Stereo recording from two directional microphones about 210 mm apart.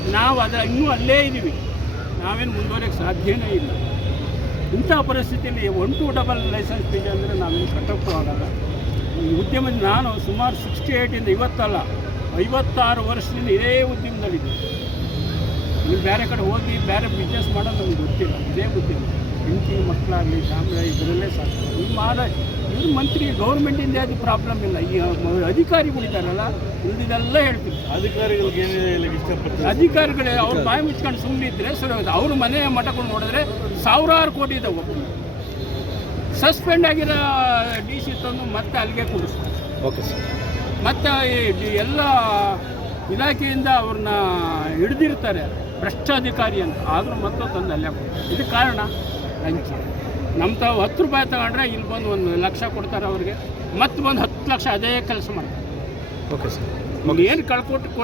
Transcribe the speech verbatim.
ನಾವು ಅದರ ಇನ್ನೂ ಅಲ್ಲೇ ಇದ್ದೀವಿ, ನಾವೇನು ಮುಂದುವರೆಯೋಕ್ಕೆ ಸಾಧ್ಯನೇ ಇಲ್ಲ. ಇಂಥ ಪರಿಸ್ಥಿತಿಯಲ್ಲಿ one to double licence fees ಅಂದರೆ ನಾವೇನು ಕಟ್ಟೋಕ್ಕೂ ಆಗಲ್ಲ. ಈ ಉದ್ಯಮದ ನಾನು ಸುಮಾರು ಸಿಕ್ಸ್ಟಿ ಏಯ್ಟಿಂದ ಇವತ್ತಲ್ಲ ಐವತ್ತಾರು ವರ್ಷದಿಂದ ಇದೇ ಉದ್ಯಮದಲ್ಲಿದ್ದೆ. ನೀವು ಬೇರೆ ಕಡೆ ಹೋಗಿ ಬೇರೆ ಬಿಸ್ನೆಸ್ ಮಾಡೋದು ನಮ್ಗೆ ಗೊತ್ತಿಲ್ಲ. ಇದೇ ಉದ್ಯಮ, ಹೆಂಡತಿ ಮಕ್ಕಳಾಗಲಿ ಫ್ಯಾಮಿಲಿ ಇದರಲ್ಲೇ ಸಾಕು. ಈ ಮಾಡ ಇವ್ರ ಮಂತ್ರಿ ಗೌರ್ಮೆಂಟಿಂದ ಅದು ಪ್ರಾಬ್ಲಮ್ ಇಲ್ಲ. ಈ ಅಧಿಕಾರಿಗಳಿದ್ದಾರಲ್ಲ ಇಲ್ದಿದೆಲ್ಲ ಹೇಳ್ತೀವಿ. ಅಧಿಕಾರಿಗಳಿಗೆ ಏನೇ ಇಷ್ಟಪಡ್ತಾರೆ ಅಧಿಕಾರಿಗಳೇ ಅವ್ರು ಬಾಯಿ ಮುಚ್ಕೊಂಡು ಸುಮ್ಮನೆ ಇದ್ದರೆ ಸರಿ ಹೋಗುತ್ತೆ. ಅವ್ರ ಮನೆ ಮಠಗಳು ನೋಡಿದ್ರೆ ಸಾವಿರಾರು ಕೋಟಿ ಇದ್ದಾವೆ. ಸಸ್ಪೆಂಡ್ ಆಗಿರೋ ಡಿ ಸಿ ತಂದು ಮತ್ತೆ ಅಲ್ಲಿಗೆ ಕೂಡಿಸ್ತಾರೆ. Okay sir. ಮತ್ತು ಎಲ್ಲ ಇಲಾಖೆಯಿಂದ ಅವ್ರನ್ನ ಹಿಡಿದಿರ್ತಾರೆ ಭ್ರಷ್ಟಾಧಿಕಾರಿ ಅಂತ, ಆದರೂ ಮತ್ತೆ ತಂದು ಅಲ್ಲೇ ಕೊಡ್ತಾರೆ. ಇದಕ್ಕೆ ಕಾರಣ ಲಂಚ. ನಮ್ಮ ತಾವು ಹತ್ತು ರೂಪಾಯಿ ತಗೊಂಡ್ರೆ ಇಲ್ಲಿ ಬಂದು ಒಂದು ಲಕ್ಷ ಕೊಡ್ತಾರೆ ಅವ್ರಿಗೆ, ಮತ್ತೆ ಬಂದು ಹತ್ತು ಲಕ್ಷ ಅದೇ ಕೆಲಸ ಮಾಡ್ತಾರೆ. Okay sir. ಏನು ಕಳ್ಕೊಟ್ಟು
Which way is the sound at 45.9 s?
5° left (ahead or behind).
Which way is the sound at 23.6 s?
15° left (ahead or behind).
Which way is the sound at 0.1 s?
10° left (ahead or behind).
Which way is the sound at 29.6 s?
15° left (ahead or behind).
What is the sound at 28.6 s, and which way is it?
Speech, 50° left (ahead or behind).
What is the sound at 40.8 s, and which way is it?
Speech, 5° left (ahead or behind).